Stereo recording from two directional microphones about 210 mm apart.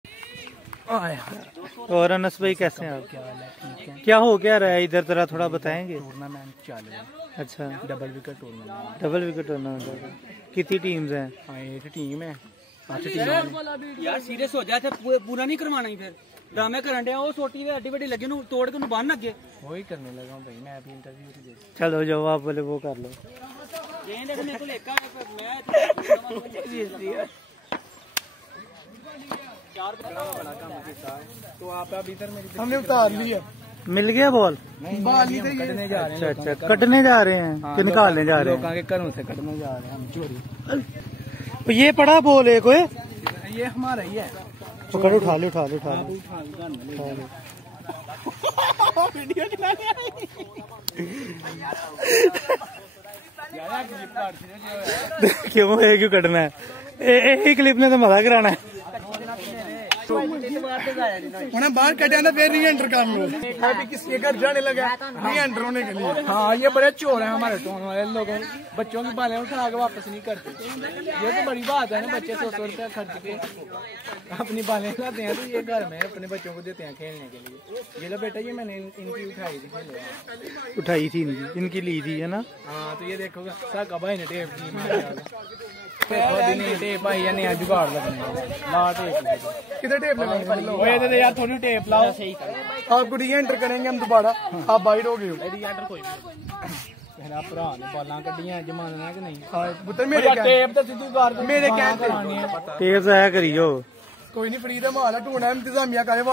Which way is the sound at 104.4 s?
20° right (ahead or behind).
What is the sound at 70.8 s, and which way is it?
Speech, 55° right (ahead or behind).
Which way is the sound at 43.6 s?
5° right (ahead or behind).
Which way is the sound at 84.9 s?
5° right (ahead or behind).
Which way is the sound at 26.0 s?
5° left (ahead or behind).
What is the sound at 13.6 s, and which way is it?
A man's voice, 50° left (ahead or behind).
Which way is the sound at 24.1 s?
35° left (ahead or behind).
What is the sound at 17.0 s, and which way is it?
Speech, 25° left (ahead or behind).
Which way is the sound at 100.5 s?
20° left (ahead or behind).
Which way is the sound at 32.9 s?
20° left (ahead or behind).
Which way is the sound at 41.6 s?
5° right (ahead or behind).